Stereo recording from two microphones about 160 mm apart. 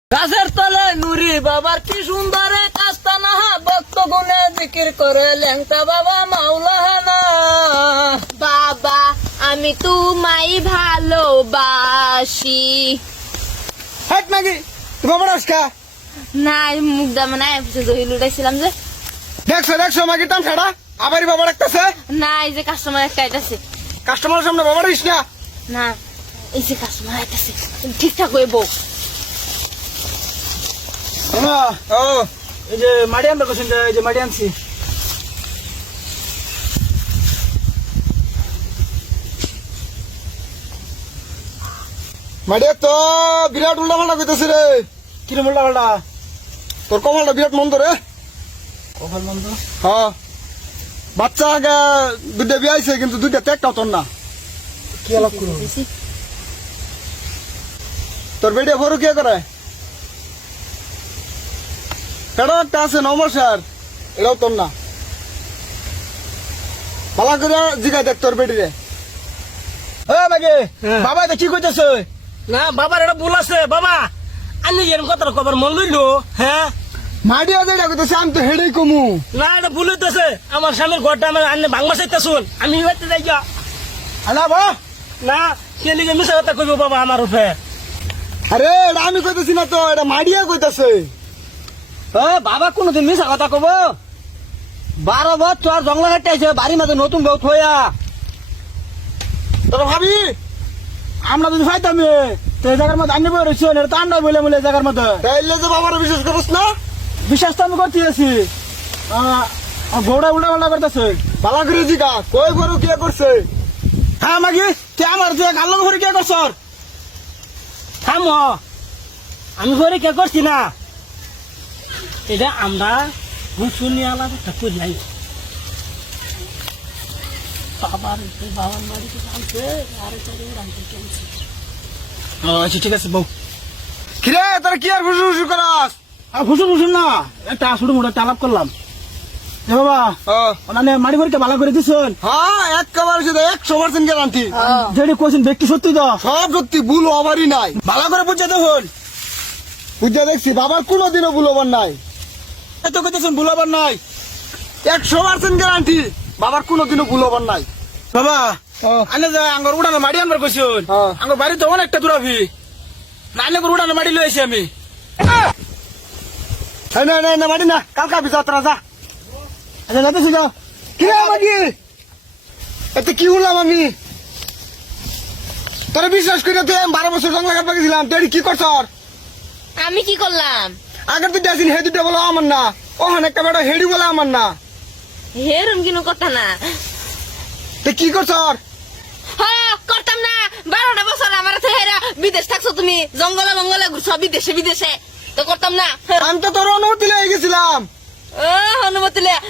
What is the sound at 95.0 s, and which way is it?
A man's voice, 20° right (ahead or behind).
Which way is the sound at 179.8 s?
5° left (ahead or behind).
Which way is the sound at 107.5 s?
10° left (ahead or behind).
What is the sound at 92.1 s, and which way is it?
A man's voice, 25° right (ahead or behind).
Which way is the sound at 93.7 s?
20° right (ahead or behind).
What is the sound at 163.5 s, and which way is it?
Speech, 10° left (ahead or behind).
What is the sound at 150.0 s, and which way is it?
A man's voice, 40° left (ahead or behind).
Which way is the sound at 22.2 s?
5° left (ahead or behind).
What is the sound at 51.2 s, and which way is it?
Speech, centre (ahead or behind).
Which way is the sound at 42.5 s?
Centre (ahead or behind).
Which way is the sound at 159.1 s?
5° left (ahead or behind).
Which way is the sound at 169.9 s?
20° left (ahead or behind).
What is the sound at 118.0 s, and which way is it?
Speech, 5° left (ahead or behind).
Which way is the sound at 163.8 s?
5° right (ahead or behind).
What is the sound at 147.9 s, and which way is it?
A man's voice, 25° left (ahead or behind).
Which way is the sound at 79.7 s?
Centre (ahead or behind).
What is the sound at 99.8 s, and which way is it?
A man's voice, 10° right (ahead or behind).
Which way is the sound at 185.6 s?
15° left (ahead or behind).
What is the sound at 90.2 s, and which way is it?
A man's voice, 15° right (ahead or behind).